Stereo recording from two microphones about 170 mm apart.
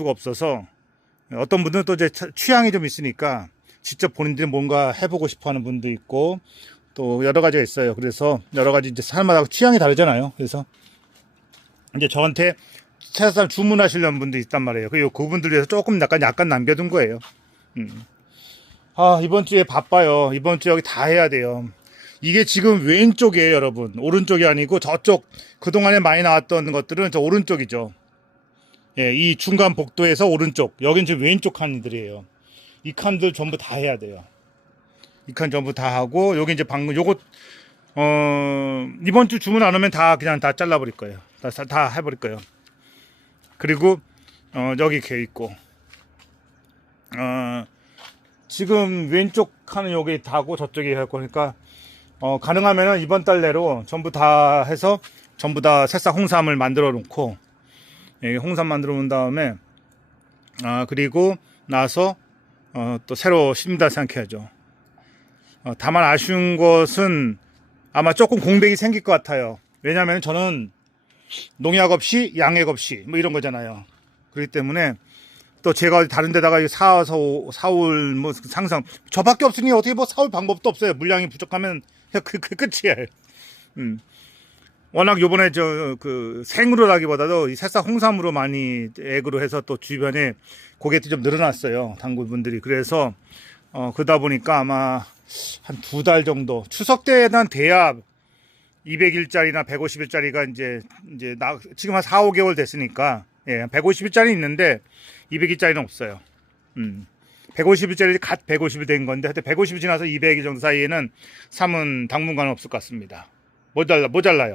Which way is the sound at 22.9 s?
35° right (ahead or behind).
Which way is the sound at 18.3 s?
30° right (ahead or behind).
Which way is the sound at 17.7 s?
5° right (ahead or behind).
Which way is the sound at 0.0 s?
10° right (ahead or behind).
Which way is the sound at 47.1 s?
Centre (ahead or behind).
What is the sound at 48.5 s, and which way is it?
Speech, 20° right (ahead or behind).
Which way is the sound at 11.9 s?
45° right (ahead or behind).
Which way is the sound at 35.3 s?
15° right (ahead or behind).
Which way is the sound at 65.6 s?
10° right (ahead or behind).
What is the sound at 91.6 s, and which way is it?
A man's voice, 25° right (ahead or behind).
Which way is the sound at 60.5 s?
10° right (ahead or behind).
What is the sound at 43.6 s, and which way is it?
Speech, 10° right (ahead or behind).